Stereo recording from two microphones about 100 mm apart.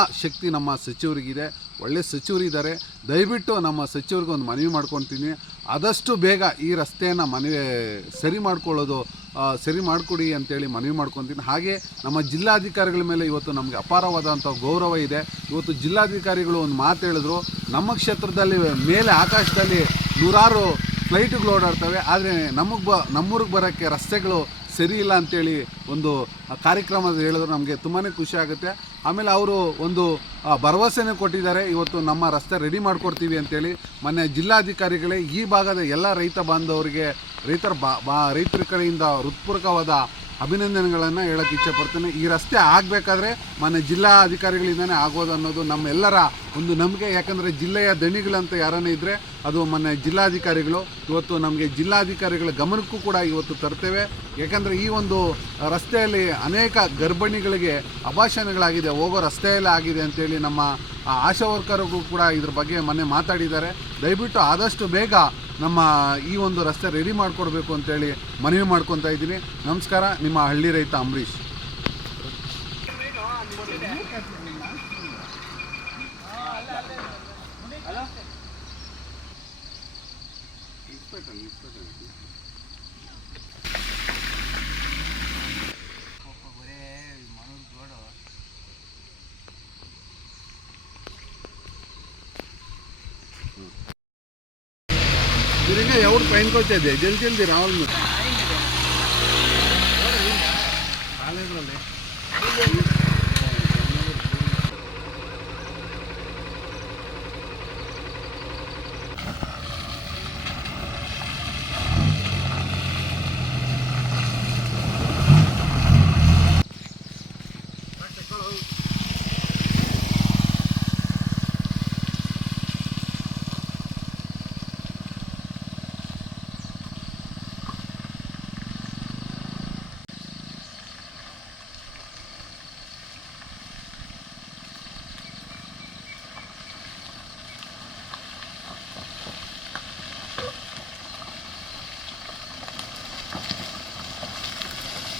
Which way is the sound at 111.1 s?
30° right (ahead or behind).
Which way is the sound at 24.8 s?
55° right (ahead or behind).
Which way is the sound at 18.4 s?
35° right (ahead or behind).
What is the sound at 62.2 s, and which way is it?
Speech, 40° right (ahead or behind).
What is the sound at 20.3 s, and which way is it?
Speech, 45° right (ahead or behind).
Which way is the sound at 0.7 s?
55° right (ahead or behind).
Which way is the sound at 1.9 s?
45° right (ahead or behind).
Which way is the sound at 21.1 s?
55° right (ahead or behind).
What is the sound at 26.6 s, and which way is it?
Speech, 50° right (ahead or behind).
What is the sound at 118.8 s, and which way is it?
Vehicle, 85° left.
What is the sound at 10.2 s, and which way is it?
Speech, 55° right (ahead or behind).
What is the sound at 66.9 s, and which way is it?
Speech, 30° right (ahead or behind).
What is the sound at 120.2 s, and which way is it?
Vehicle, 80° left.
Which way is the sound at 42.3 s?
45° right (ahead or behind).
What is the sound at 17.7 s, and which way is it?
Speech, 55° right (ahead or behind).